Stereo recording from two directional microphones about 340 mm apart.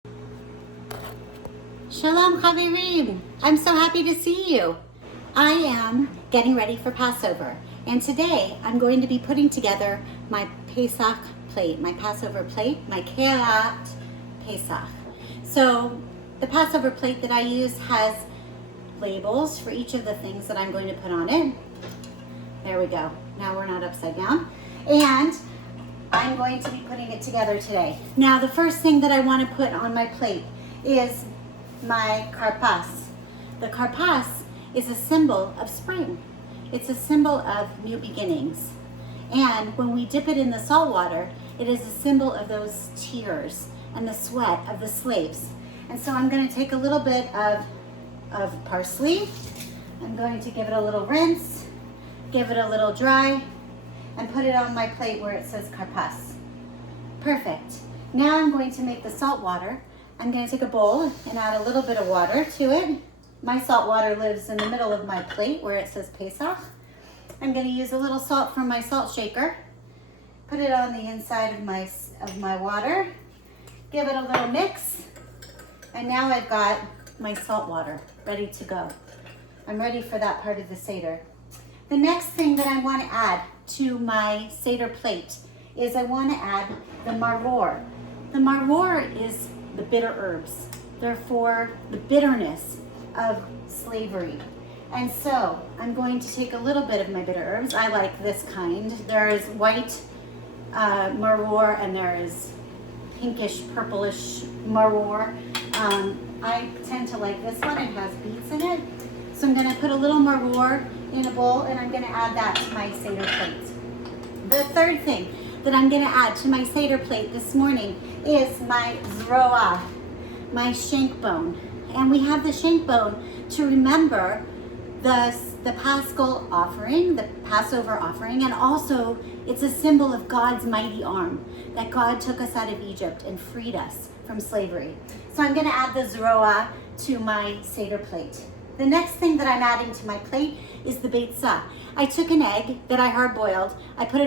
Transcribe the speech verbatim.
Shalom Chaverim. I'm so happy to see you. I am getting ready for Passover, and today I'm going to be putting together my Pesach plate, my Passover plate, my Keat Pesach. So the Passover plate that I use has labels for each of the things that I'm going to put on it. There we go. Now we're not upside down. And I'm going to be putting it together today. Now the first thing that I want to put on my plate is my karpas. The karpas is a symbol of spring. It's a symbol of new beginnings. And when we dip it in the salt water, it is a symbol of those tears and the sweat of the slaves. And so I'm going to take a little bit of, of parsley. I'm going to give it a little rinse, give it a little dry, and put it on my plate where it says karpas. Perfect. Now I'm going to make the salt water. I'm going to take a bowl and add a little bit of water to it. My salt water lives in the middle of my plate where it says Pesach. I'm going to use a little salt from my salt shaker. Put it on the inside of my, of my water. Give it a little mix. And now I've got my salt water ready to go. I'm ready for that part of the Seder. The next thing that I want to add to my Seder plate is I want to add the maror. The maror is the bitter herbs. They're for the bitterness of slavery. And so I'm going to take a little bit of my bitter herbs. I like this kind. There is white uh, maror and there is pinkish, purplish maror. Um, I tend to like this one. It has beets in it. So I'm going to put a little maror in a bowl and I'm going to add that to my Seder plate. The third thing that I'm going to add to my Seder plate this morning is my zroa, my shank bone. And we have the shank bone to remember the, the Paschal offering, the Passover offering, and also it's a symbol of God's mighty arm, that God took us out of Egypt and freed us from slavery. So I'm going to add the zroa to my Seder plate. The next thing that I'm adding to my plate is the beitzah. I took an egg that I hard boiled, I put it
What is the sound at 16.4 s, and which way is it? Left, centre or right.
A woman's voice, centre.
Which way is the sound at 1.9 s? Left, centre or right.
Centre.